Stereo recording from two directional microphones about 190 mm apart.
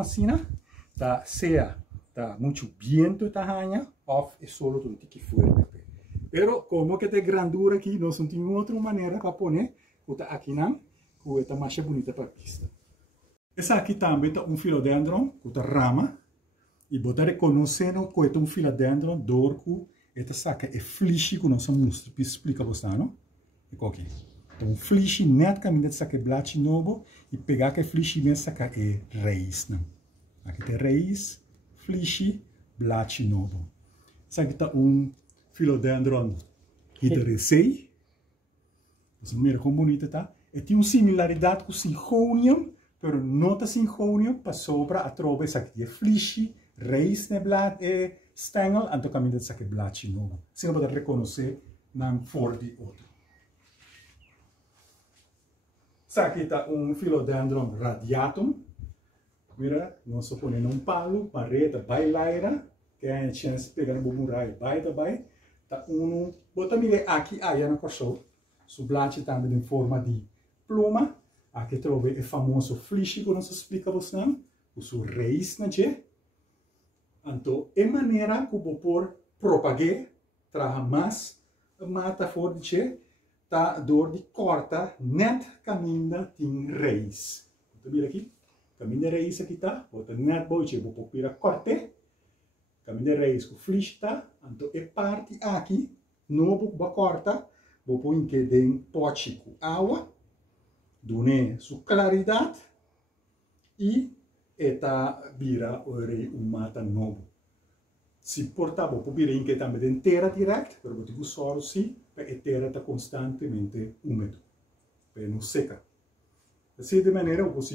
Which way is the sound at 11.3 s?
25° right (ahead or behind).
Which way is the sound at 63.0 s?
40° left (ahead or behind).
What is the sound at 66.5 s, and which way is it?
Speech, 30° left (ahead or behind).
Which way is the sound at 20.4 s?
35° left (ahead or behind).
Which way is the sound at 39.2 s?
45° left (ahead or behind).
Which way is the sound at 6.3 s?
55° right (ahead or behind).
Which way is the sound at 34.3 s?
40° left (ahead or behind).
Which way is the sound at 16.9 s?
45° left (ahead or behind).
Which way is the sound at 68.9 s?
25° left (ahead or behind).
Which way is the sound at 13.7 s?
45° left (ahead or behind).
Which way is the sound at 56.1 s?
15° left (ahead or behind).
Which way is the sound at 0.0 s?
5° right (ahead or behind).